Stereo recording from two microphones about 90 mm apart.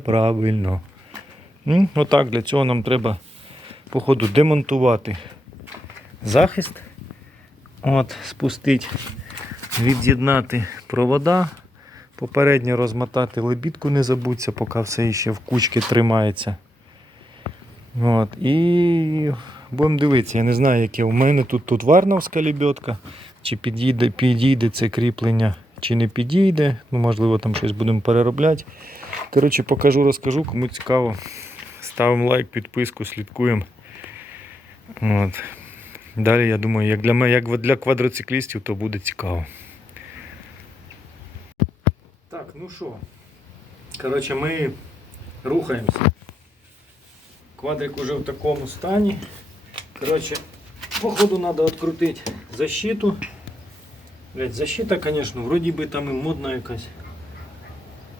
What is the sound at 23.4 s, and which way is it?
Speech, 90° right.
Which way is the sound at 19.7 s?
65° right (ahead or behind).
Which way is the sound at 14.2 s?
35° right (ahead or behind).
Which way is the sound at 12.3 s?
30° right (ahead or behind).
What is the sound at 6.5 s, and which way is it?
Speech, 20° left (ahead or behind).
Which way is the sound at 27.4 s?
90° right.